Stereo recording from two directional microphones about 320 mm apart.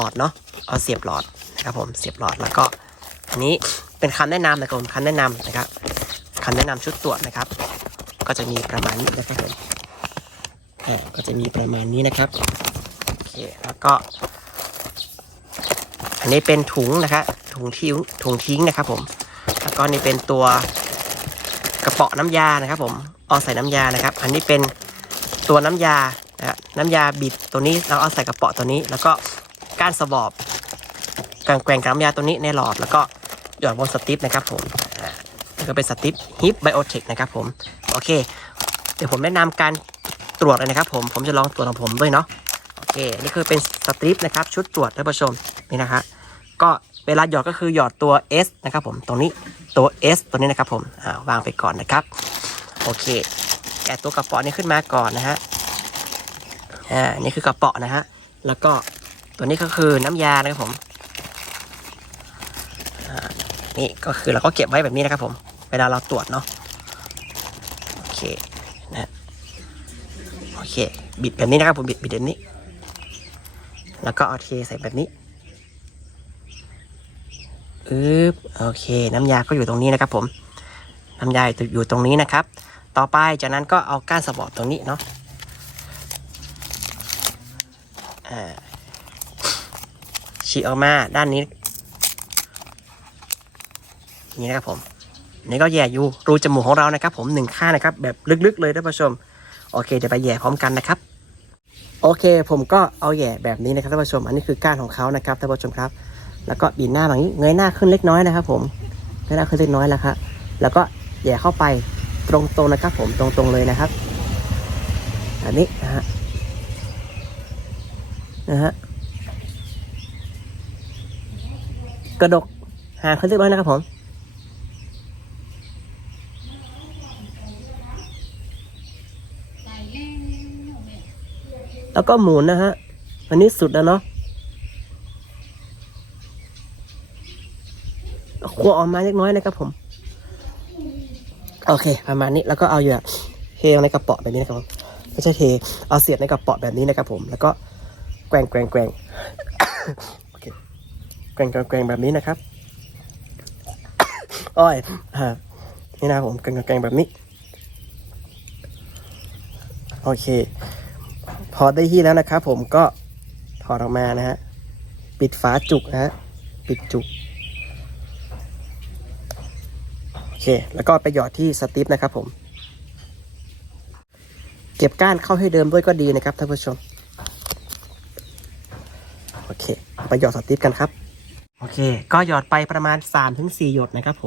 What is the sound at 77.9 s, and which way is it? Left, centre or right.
Speech, centre.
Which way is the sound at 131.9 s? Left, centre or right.
Centre.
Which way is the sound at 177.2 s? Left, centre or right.
Centre.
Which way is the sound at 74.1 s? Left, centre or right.
Centre.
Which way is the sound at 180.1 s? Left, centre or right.
Centre.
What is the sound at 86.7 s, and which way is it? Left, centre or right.
Crunch, centre.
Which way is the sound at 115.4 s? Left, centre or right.
Centre.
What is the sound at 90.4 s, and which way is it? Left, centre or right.
Speech, centre.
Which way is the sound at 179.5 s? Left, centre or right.
Centre.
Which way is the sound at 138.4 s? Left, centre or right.
Centre.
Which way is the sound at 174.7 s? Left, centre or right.
Centre.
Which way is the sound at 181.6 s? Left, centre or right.
Centre.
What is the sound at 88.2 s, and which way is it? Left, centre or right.
Speech, centre.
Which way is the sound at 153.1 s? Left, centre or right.
Centre.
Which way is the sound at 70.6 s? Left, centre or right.
Centre.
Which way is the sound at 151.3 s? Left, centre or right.
Centre.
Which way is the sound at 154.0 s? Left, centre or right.
Centre.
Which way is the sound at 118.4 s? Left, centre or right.
Centre.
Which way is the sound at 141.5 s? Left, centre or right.
Centre.